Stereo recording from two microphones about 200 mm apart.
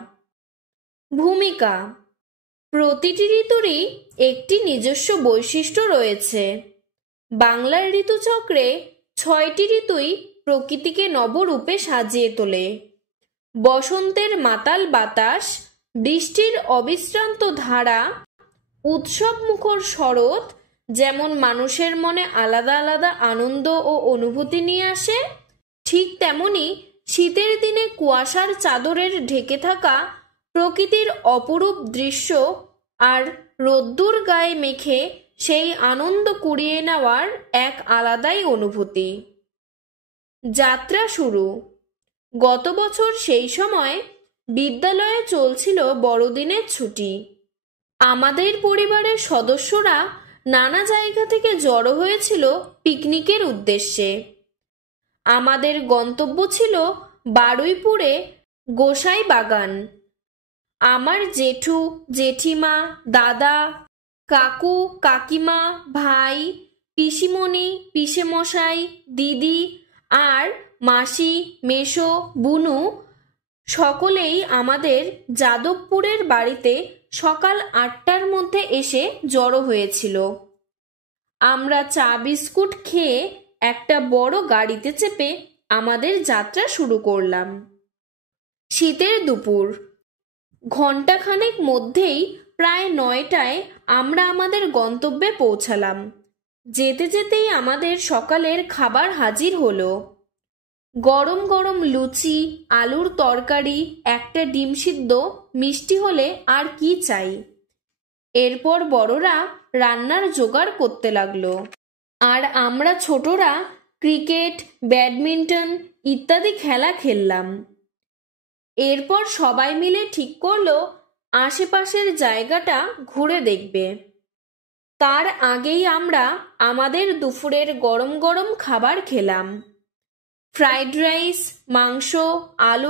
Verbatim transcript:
ভূমিকা। প্রতিটি ঋতুরই একটি নিজস্ব বৈশিষ্ট্য রয়েছে। বাংলার ঋতুচক্রে ছয়টি ঋতুই প্রকৃতিকে নবরূপে সাজিয়ে তোলে। বসন্তের মাতাল বাতাস, বৃষ্টির অবিশ্রান্ত ধারা, উৎসব মুখর শরৎ যেমন মানুষের মনে আলাদা আলাদা আনন্দ ও অনুভূতি নিয়ে আসে, ঠিক তেমনি শীতের দিনে কুয়াশার চাদরের ঢেকে থাকা প্রকৃতির অপরূপ দৃশ্য আর রোদ্দুর গায়ে মেখে সেই আনন্দ কুড়িয়ে নেওয়ার এক আলাদাই অনুভূতি। যাত্রা শুরু। গত বছর সেই সময় বিদ্যালয়ে চলছিল বড়দিনের ছুটি। আমাদের পরিবারের সদস্যরা নানা জায়গা থেকে জড়ো হয়েছিল পিকনিকের উদ্দেশ্যে। আমাদের গন্তব্য ছিল বারুইপুরে গোসাই বাগান। আমার জেঠু, জেঠিমা, দাদা, কাকু, কাকিমা, ভাই, পিসিমণি, পিসেমশাই, দিদি আর মাসি, মেসো, বুনু সকলেই আমাদের যাদবপুরের বাড়িতে সকাল আটটার মধ্যে এসে জড়ো হয়েছিল। আমরা চা বিস্কুট খেয়ে একটা বড় গাড়িতে চেপে আমাদের যাত্রা শুরু করলাম। শীতের দুপুর। ঘণ্টাখানেক মধ্যেই প্রায় নয়টায় আমরা আমাদের গন্তব্যে পৌঁছালাম। যেতে যেতেই আমাদের সকালের খাবার হাজির হলো। গরম গরম লুচি, আলুর তরকারি, একটা ডিম সিদ্ধ, মিষ্টি হলে আর কি চাই। এরপর বড়রা রান্নার জোগাড় করতে লাগলো, আর আমরা ছোটরা ক্রিকেট, ব্যাডমিন্টন ইত্যাদি খেলা খেললাম। এরপর সবাই মিলে ঠিক করলো আশেপাশের জায়গাটা ঘুরে দেখবে। তার আগেই আমরা আমাদের দুপুরের গরম গরম খাবার খেলাম। ফ্রাইড রাইস, মাংস, আলু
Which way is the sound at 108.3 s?
40° right (ahead or behind).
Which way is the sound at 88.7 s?
40° right (ahead or behind).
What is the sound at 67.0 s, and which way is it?
A woman's voice, 35° right (ahead or behind).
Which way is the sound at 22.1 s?
40° right (ahead or behind).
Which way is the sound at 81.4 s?
35° right (ahead or behind).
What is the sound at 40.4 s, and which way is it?
Speech, 40° right (ahead or behind).